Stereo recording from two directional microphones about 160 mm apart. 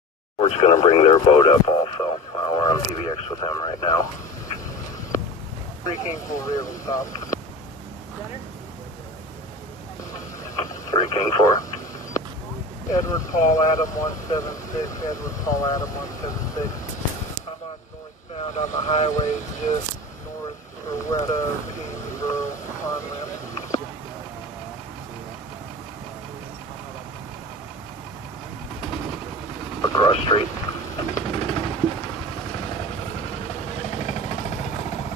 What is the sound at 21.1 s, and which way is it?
Speech, 20° left (ahead or behind).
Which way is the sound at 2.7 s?
30° left (ahead or behind).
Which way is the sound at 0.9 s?
40° left (ahead or behind).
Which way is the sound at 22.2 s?
15° left (ahead or behind).